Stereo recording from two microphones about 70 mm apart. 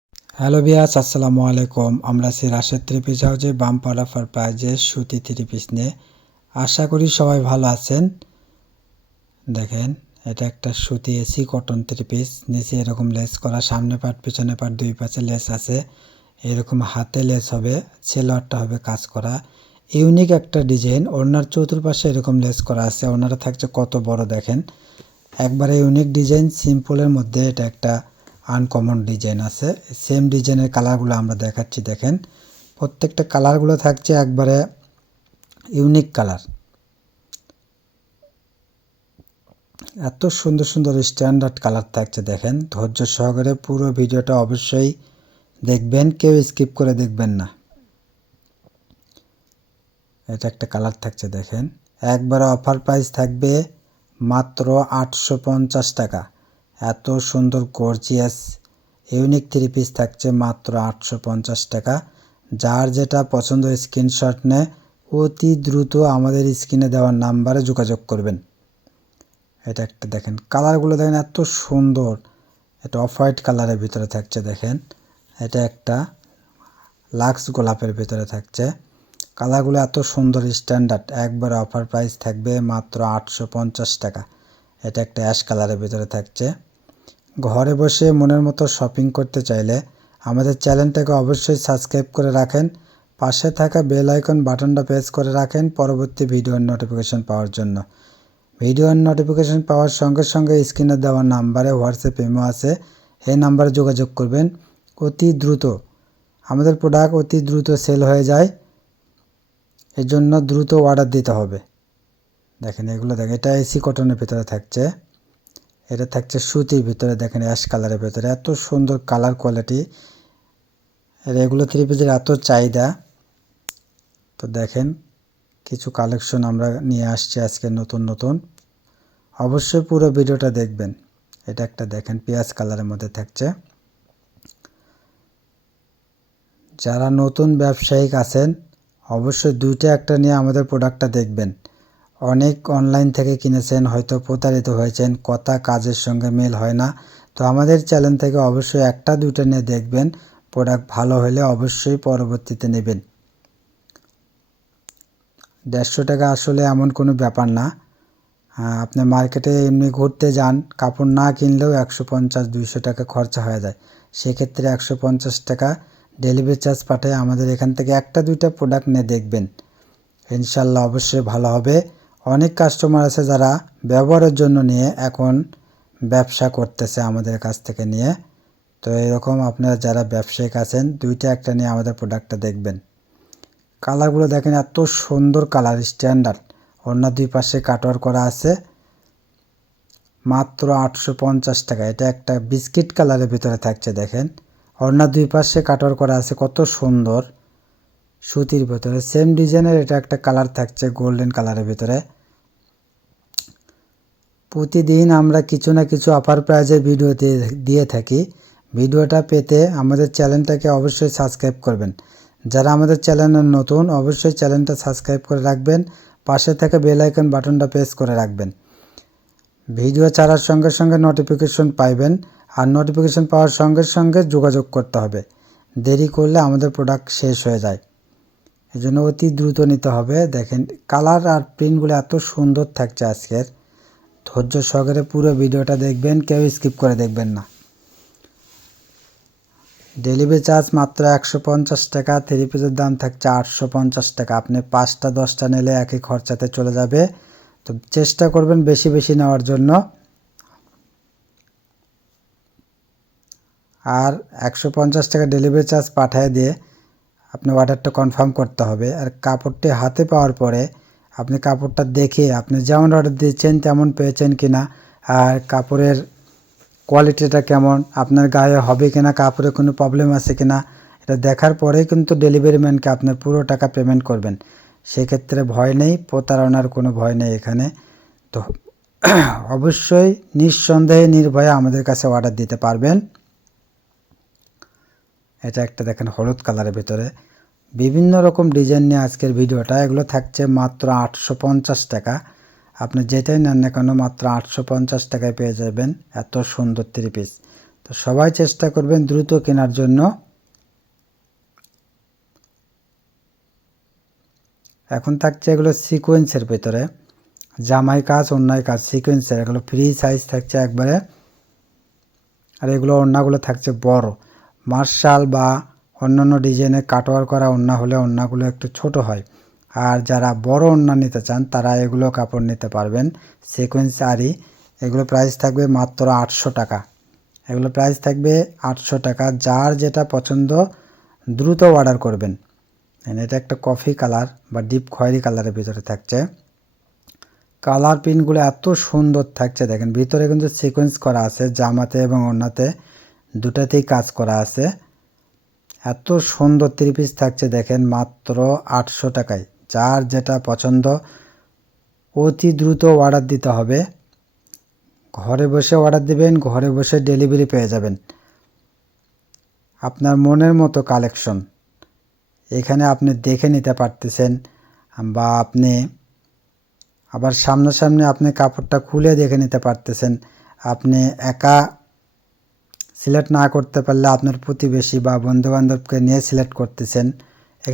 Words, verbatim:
Hello viewers, আসসালামু আলাইকুম। আমরা আছি রাশেদ থ্রি পিস হাউজে বাম্পার অফার প্রাইজে সুতি থ্রি পিস নিয়ে। আশা করি সবাই ভালো আছেন। দেখেন, এটা একটা সুতি এসি কটন থ্রি পিস। নিচে এরকম লেস করা, সামনে পাট পিছনে পাট দুই পাশে লেস আছে। এরকম হাতে লেস হবে, সেলোয়ারটা হবে কাজ করা। ইউনিক একটা ডিজাইন। ওড়নার চতুর্পাশে এরকম লেস করা আছে। ওড়নাটা থাকছে কত বড় দেখেন, একবারে ইউনিক ডিজাইন। সিম্পলের মধ্যে এটা একটা আনকমন ডিজাইন আছে। সেম ডিজাইনের কালারগুলো আমরা দেখাচ্ছি। দেখেন, প্রত্যেকটা কালারগুলো থাকছে একবারে ইউনিক কালার। এত সুন্দর সুন্দর স্ট্যান্ডার্ড কালার থাকছে। দেখেন, ধৈর্য সহকারে পুরো ভিডিওটা অবশ্যই দেখবেন, কেউ স্কিপ করে দেখবেন না। এটা একটা কালার থাকছে। দেখেন, একবারে অফার প্রাইস থাকবে মাত্র আটশো পঞ্চাশ টাকা। এত সুন্দর গর্জিয়াস ইউনিক থ্রি পিস থাকছে মাত্র আটশো পঞ্চাশ টাকা। যার যেটা পছন্দ স্ক্রিনশট নিয়ে অতি দ্রুত আমাদের স্ক্রিনে দেওয়ার নাম্বারে যোগাযোগ করবেন। এটা একটা দেখেন, কালারগুলো দেখেন এত সুন্দর। এটা অফ হোয়াইট কালারের ভিতরে থাকছে। দেখেন, এটা একটা লাক্স গোলাপের ভিতরে থাকছে। কালারগুলো এত সুন্দর স্ট্যান্ডার্ড। একবারে অফার প্রাইস থাকবে মাত্র আটশো পঞ্চাশ টাকা। এটা একটা অ্যাশ কালারের ভিতরে থাকছে। ঘরে বসে মনের মতো শপিং করতে চাইলে আমাদের চ্যানেলটাকে অবশ্যই সাবস্ক্রাইব করে রাখেন। পাশে থাকা বেল আইকন বাটনটা প্রেস করে রাখেন পরবর্তী ভিডিওর নোটিফিকেশন পাওয়ার জন্য। ভিডিওর নোটিফিকেশন পাওয়ার সঙ্গে সঙ্গে স্ক্রিনে দেওয়া নাম্বারে হোয়াটসঅ্যাপ ইমো আছে, এই নাম্বারে যোগাযোগ করবেন। অতি দ্রুত আমাদের প্রোডাক্ট অতি দ্রুত সেল হয়ে যায়, এর জন্য দ্রুত অর্ডার দিতে হবে। দেখেন, এগুলো দেখেন, এটা এসি কটনের ভিতরে থাকছে। এটা থাকছে সুতির ভিতরে। দেখেন, অ্যাশ কালারের ভিতরে এত সুন্দর কালার কোয়ালিটি। এগুলো থ্রি পিসের এত চাহিদা। তো দেখেন, কিছু কালেকশন আমরা নিয়ে আসছি আজকে নতুন নতুন। অবশ্যই পুরো ভিডিওটা দেখবেন। এটা একটা দেখেন, পেঁয়াজ কালারের মধ্যে থাকছে। যারা নতুন ব্যবসায়িক আছেন অবশ্যই দুইটা একটা নিয়ে আমাদের প্রোডাক্টটা দেখবেন। অনেক অনলাইন থেকে কিনেছেন, হয়তো প্রতারিত হয়েছেন, কথা কাজের সঙ্গে মেল হয় না। তো আমাদের চ্যানেল থেকে অবশ্যই একটা দুইটা নিয়ে দেখবেন। প্রোডাক্ট ভালো হলে অবশ্যই পরবর্তীতে নেবেন। দেড়শো টাকা আসলে এমন কোনো ব্যাপার না। আপনি মার্কেটে এমনি ঘুরতে যান, কাপড় না কিনলেও একশো পঞ্চাশ দুইশো টাকা খরচা হয়ে যায়। সেক্ষেত্রে একশো পঞ্চাশ টাকা ডেলিভারি চার্জ পাঠায় আমাদের এখান থেকে একটা দুইটা প্রোডাক্ট নিয়ে দেখবেন। ইনশাল্লাহ অবশ্যই ভালো হবে। অনেক কাস্টমার আছে যারা ব্যবহারের জন্য নিয়ে এখন ব্যবসা করতেছে আমাদের কাছ থেকে নিয়ে। তো এরকম আপনারা যারা ব্যবসায়িক আছেন দুইটা একটা নিয়ে আমাদের প্রোডাক্টটা দেখবেন। কালারগুলো দেখেন, এত সুন্দর কালার স্ট্যান্ডার্ড। ওড়না দুই পাশে কাটওয়ার করা আছে। মাত্র আটশো পঞ্চাশ টাকা। এটা একটা বিস্কিট কালারের ভিতরে থাকছে। দেখেন, ওড়না দুই পাশে কাটওয়ার করা আছে, কত সুন্দর সুতির ভিতরে। সেম ডিজাইনের এটা একটা কালার থাকছে গোল্ডেন কালারের ভিতরে। প্রতিদিন আমরা কিছু না কিছু অফার প্রাইজের ভিডিও দিয়ে থাকি। ভিডিওটা পেতে আমাদের চ্যানেলটাকে অবশ্যই সাবস্ক্রাইব করবেন। যারা আমাদের চ্যানেলে নতুন অবশ্যই চ্যানেলটা সাবস্ক্রাইব করে রাখবেন, পাশে থেকে বেল আইকন বাটনটা প্রেস করে রাখবেন। ভিডিও ছাড়ার সঙ্গে সঙ্গে নোটিফিকেশন পাইবেন, আর নোটিফিকেশন পাওয়ার সঙ্গে সঙ্গে যোগাযোগ করতে হবে। দেরি করলে আমাদের প্রোডাক্ট শেষ হয়ে যায়, এজন্য অতি দ্রুত নিতে হবে। দেখেন কালার আর প্রিন্টগুলো এত সুন্দর থাকছে আজকের। ধৈর্য সহকারে পুরো ভিডিওটা দেখবেন, কেউ স্কিপ করে দেখবেন না। ডেলিভারি চার্জ মাত্র একশো পঞ্চাশ টাকা। থ্রি পিসের দাম থাকছে আটশো পঞ্চাশ টাকা। আপনি পাঁচটা দশটা নিলে একই খরচাতে চলে যাবে। তো চেষ্টা করবেন বেশি বেশি নেওয়ার জন্য। আর একশো পঞ্চাশ টাকা ডেলিভারি চার্জ পাঠিয়ে দিয়ে আপনি অর্ডারটা কনফার্ম করতে হবে। আর কাপড়টি হাতে পাওয়ার পরে আপনি কাপড়টা দেখে আপনি যেমন অর্ডার দিয়েছেন তেমন পেয়েছেন কিনা, আর কাপড়ের কোয়ালিটিটা কেমন, আপনার গায়ে হবে কিনা, কাপড়ে কোনো প্রবলেম আছে কিনা, এটা দেখার পরে কিন্তু ডেলিভারি ম্যানকে আপনার পুরো টাকা পেমেন্ট করবেন। সেক্ষেত্রে ভয় নেই, প্রতারণার কোনো ভয় নেই এখানে। তো অবশ্যই নিঃসন্দেহে নির্ভয়ে আমাদের কাছে অর্ডার দিতে পারবেন। এটা একটা দেখেন হলুদ কালারের ভিতরে বিভিন্ন রকম ডিজাইন নিয়ে আজকের ভিডিওটা। এগুলো থাকছে মাত্র আটশো পঞ্চাশ টাকা। আপনি যেটাই নেন না কেন মাত্র আটশো পঞ্চাশ টাকায় পেয়ে যাবেন এত সুন্দর থ্রি পিস। তো সবাই চেষ্টা করবেন দ্রুত কেনার জন্য। এখন থাকছে এগুলো সিকোয়েন্সের ভিতরে, জামাই কাজ অন্যায় কাজ সিকোয়েন্সের। এগুলো ফ্রি সাইজ থাকছে একবারে। আর এগুলো ওড়নাগুলো থাকছে বড় মার্শাল বা অন্যান্য ডিজাইনে কাটওয়ার করা ওড়না হলে ওড়নাগুলো একটু ছোট হয়। আর যারা বড় ওড়না নিতে চান তারা এগুলো কাপড় নিতে পারবেন। সিকোয়েন্স আরি এগুলো প্রাইস থাকবে মাত্র আটশো টাকা। এগুলো প্রাইস থাকবে আটশো টাকা। যার যেটা পছন্দ দ্রুত অর্ডার করবেন। এটা একটা কফি কালার বা ডিপ খয়েরি কালারের ভিতরে থাকছে। কালার প্রিন্টগুলো এত সুন্দর থাকছে দেখেন। ভিতরে কিন্তু সিকোয়েন্স করা আছে, জামাতে এবং ওড়নাতে দুটাতেই কাজ করা আছে। এত সুন্দর থ্রি পিস থাকছে দেখেন মাত্র আটশো টাকায়। যার যেটা পছন্দ অতি দ্রুত অর্ডার দিতে হবে। ঘরে বসে অর্ডার দিবেন, ঘরে বসে ডেলিভারি পেয়ে যাবেন। আপনার মনের মতো কালেকশন এখানে আপনি দেখে নিতে পারতেছেন, বা আপনি আবার সামনাসামনি আপনি কাপড়টা খুলে দেখে নিতে পারতেছেন। আপনি একা সিলেক্ট না করতে পারলে আপনার প্রতিবেশী বা বন্ধুবান্ধবকে নিয়ে সিলেক্ট করতেছেন।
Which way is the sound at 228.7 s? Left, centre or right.
Right.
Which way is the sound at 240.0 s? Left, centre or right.
Right.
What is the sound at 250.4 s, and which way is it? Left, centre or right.
Whispering, right.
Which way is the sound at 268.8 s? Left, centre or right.
Right.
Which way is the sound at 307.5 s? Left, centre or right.
Right.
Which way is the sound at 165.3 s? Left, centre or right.
Right.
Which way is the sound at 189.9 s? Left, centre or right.
Right.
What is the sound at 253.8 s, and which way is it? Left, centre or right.
Speech, right.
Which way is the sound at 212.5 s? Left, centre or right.
Right.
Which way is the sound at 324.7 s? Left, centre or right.
Right.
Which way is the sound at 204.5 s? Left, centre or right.
Right.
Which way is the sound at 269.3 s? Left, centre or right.
Right.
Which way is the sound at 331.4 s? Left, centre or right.
Right.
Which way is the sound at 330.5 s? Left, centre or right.
Right.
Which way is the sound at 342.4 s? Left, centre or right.
Right.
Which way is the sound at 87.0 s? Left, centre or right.
Right.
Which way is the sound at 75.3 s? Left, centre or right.
Right.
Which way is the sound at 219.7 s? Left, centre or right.
Right.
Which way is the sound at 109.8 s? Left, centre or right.
Right.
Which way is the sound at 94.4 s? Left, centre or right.
Right.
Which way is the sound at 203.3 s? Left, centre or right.
Right.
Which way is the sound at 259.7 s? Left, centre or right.
Right.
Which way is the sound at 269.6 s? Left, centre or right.
Right.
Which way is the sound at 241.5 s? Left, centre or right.
Right.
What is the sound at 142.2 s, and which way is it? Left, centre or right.
Speech, right.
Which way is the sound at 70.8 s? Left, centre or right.
Right.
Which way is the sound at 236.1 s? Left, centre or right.
Right.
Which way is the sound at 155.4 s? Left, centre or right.
Right.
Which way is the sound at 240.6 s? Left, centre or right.
Right.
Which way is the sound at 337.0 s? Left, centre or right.
Right.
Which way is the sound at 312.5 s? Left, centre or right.
Right.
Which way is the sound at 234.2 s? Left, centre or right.
Right.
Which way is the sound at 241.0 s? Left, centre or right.
Right.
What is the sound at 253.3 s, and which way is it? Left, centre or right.
Clicking, right.